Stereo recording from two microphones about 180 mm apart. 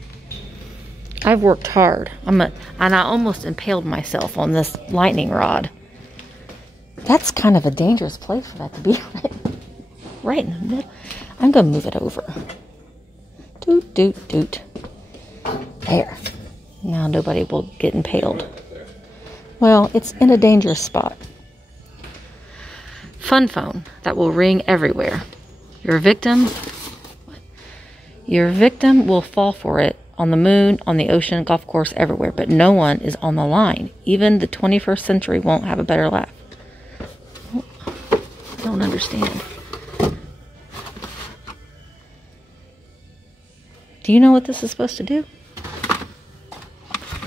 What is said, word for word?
I've worked hard. I'm a, and I almost impaled myself on this lightning rod. That's kind of a dangerous place for that to be. Right, right in the middle. I'm going to move it over. Doot, doot, doot. There. Now nobody will get impaled. Well, it's in a dangerous spot. Fun phone that will ring everywhere. Your victim, your victim will fall for it on the moon, on the ocean, golf course, everywhere. But no one is on the line. Even the twenty-first century won't have a better laugh. I don't understand. Do you know what this is supposed to do?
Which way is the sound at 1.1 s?
10° right (ahead or behind).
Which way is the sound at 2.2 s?
Centre (ahead or behind).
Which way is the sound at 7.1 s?
15° left (ahead or behind).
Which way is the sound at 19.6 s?
15° left (ahead or behind).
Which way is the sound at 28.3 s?
5° left (ahead or behind).